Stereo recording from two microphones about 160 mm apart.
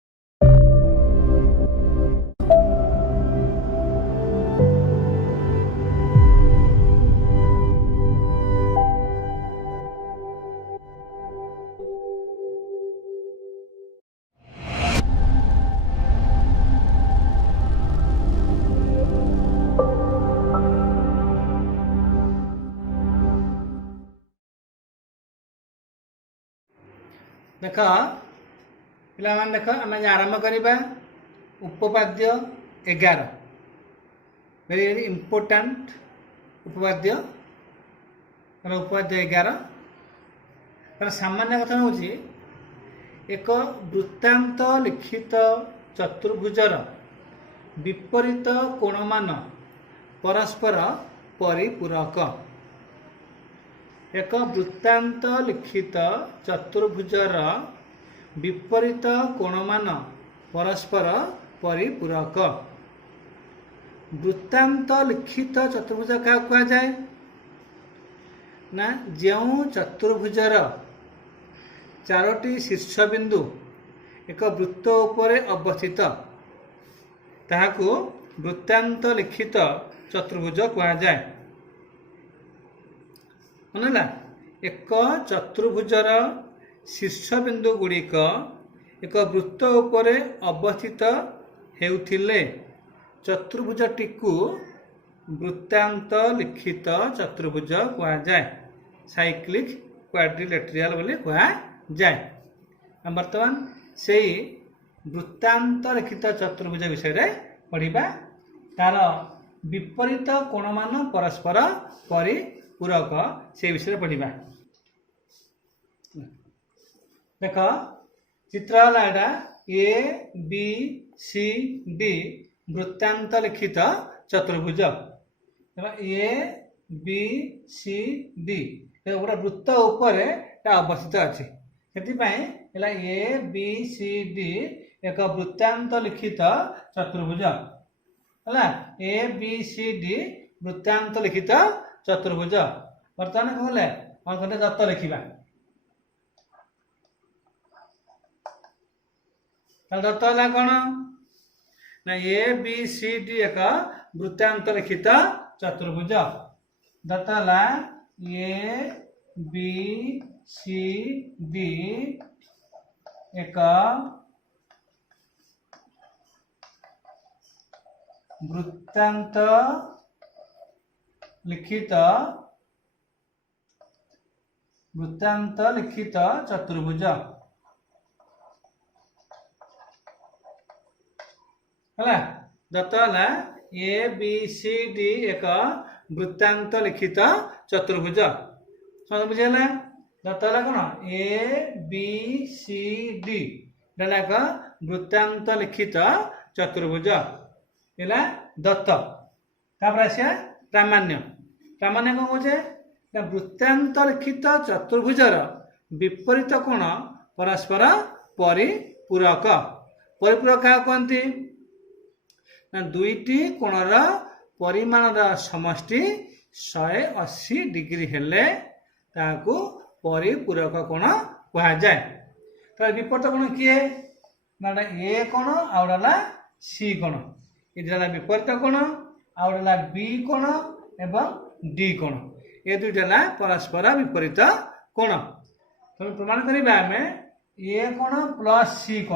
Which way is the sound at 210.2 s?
90° left.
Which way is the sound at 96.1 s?
90° left.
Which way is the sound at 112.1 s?
90° left.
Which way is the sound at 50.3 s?
90° left.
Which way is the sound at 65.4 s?
90° left.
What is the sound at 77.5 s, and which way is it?
Speech, 90° left.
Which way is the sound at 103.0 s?
90° left.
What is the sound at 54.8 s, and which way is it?
Speech, 90° left.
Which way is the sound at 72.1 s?
90° left.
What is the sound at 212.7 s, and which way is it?
Speech, 90° left.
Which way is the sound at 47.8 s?
90° left.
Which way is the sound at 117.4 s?
75° left (ahead or behind).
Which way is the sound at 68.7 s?
90° left.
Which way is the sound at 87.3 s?
90° left.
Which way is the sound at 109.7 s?
80° left.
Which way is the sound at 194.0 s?
90° left.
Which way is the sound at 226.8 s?
90° left.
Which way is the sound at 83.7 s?
90° left.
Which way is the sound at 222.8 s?
80° left.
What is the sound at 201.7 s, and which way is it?
Speech, 90° left.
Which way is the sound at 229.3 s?
60° left (ahead or behind).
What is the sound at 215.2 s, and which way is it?
Speech, 90° left.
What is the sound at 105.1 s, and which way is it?
Speech, 90° left.